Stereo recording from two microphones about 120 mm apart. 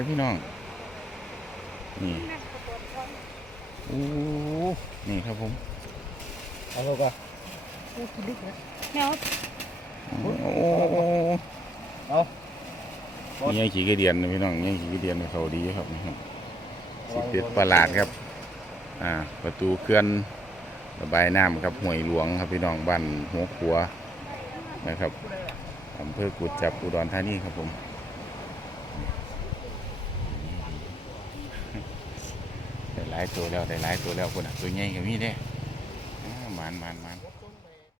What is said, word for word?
พี่น้องนี่โอ้นี่ครับผมเอาลงก่อนโอ้ดึกนะแมวโอ้เอานี่ยังขี่กระเดียนนะพี่น้องยังขี่กระเดียนเขาดีครับนี่ครับสิเป็ดประหลาดครับอ่าประตูเขื่อนระบายน้ำครับห้วยหลวงครับพี่น้องบ้านหัวขัวนะครับอำเภอกุดจับอุดรธานีครับผมได้หลายตัวแล้วได้หลายตัวแล้วคนอ่ะตัวใหญ่กับนี่เด้มันมันมัน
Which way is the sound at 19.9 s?
20° left (ahead or behind).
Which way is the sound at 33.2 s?
10° left (ahead or behind).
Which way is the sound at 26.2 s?
20° left (ahead or behind).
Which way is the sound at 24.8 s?
20° left (ahead or behind).